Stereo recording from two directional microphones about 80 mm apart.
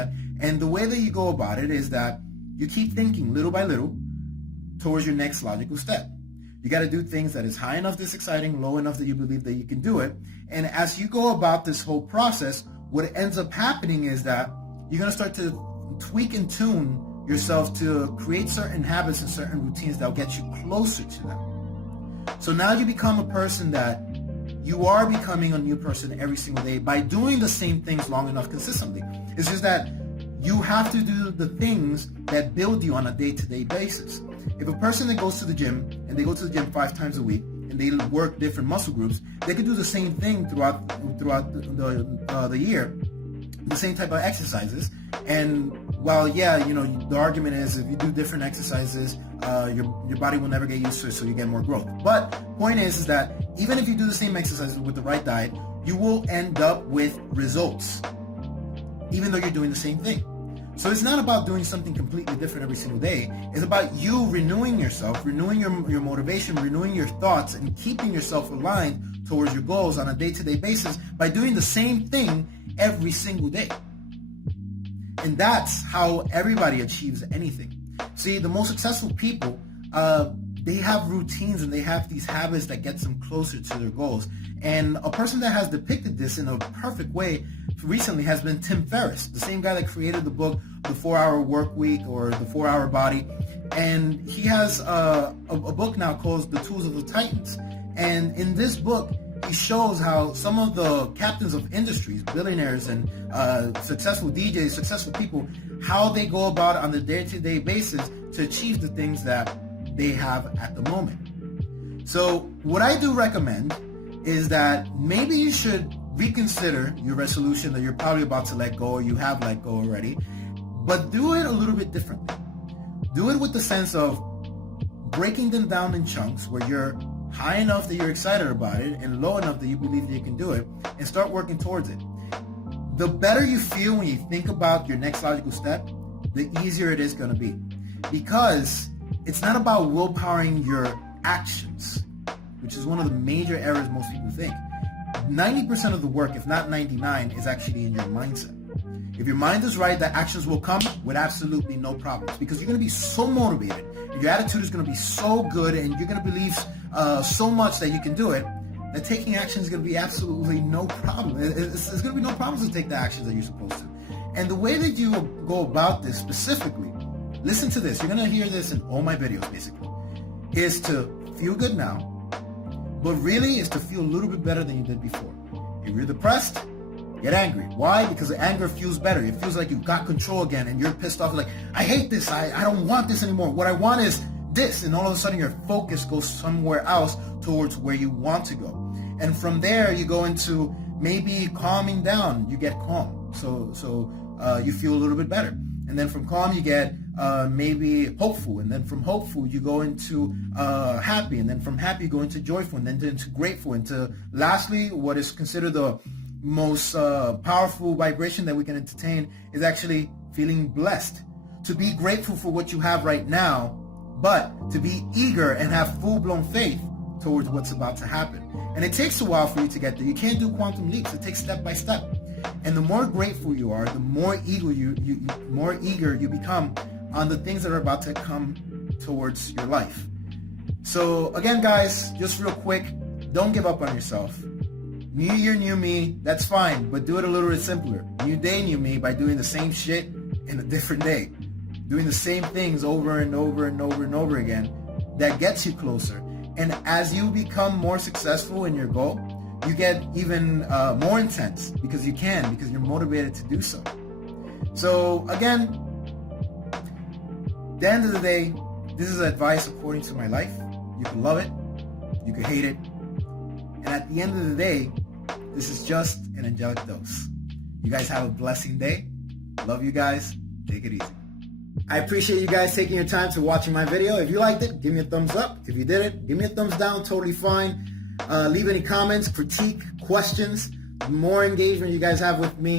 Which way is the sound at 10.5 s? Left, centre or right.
Left.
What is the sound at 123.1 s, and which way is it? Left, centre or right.
Speech, left.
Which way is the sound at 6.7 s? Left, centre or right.
Left.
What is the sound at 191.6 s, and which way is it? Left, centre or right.
Speech, left.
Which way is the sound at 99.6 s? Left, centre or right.
Left.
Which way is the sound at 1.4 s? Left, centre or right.
Left.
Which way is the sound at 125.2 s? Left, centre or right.
Left.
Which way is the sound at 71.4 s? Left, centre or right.
Left.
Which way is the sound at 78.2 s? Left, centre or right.
Left.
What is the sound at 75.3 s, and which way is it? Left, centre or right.
Speech, left.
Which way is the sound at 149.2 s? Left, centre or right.
Left.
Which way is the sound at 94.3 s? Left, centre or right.
Left.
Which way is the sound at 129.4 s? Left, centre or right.
Centre.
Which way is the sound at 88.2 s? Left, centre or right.
Left.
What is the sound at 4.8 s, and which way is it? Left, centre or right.
Speech, left.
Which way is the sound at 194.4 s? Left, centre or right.
Left.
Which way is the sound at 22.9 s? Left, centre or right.
Left.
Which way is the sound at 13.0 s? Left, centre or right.
Left.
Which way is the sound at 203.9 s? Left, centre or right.
Left.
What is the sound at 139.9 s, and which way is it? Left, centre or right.
Speech, left.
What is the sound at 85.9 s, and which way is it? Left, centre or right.
Speech, left.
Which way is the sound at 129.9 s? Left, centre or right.
Left.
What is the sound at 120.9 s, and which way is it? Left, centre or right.
Speech, left.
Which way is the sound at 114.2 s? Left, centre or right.
Left.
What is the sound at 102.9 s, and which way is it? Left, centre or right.
Speech, left.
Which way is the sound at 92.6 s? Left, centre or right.
Left.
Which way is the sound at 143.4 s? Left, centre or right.
Left.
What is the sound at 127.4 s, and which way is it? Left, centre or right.
Speech, left.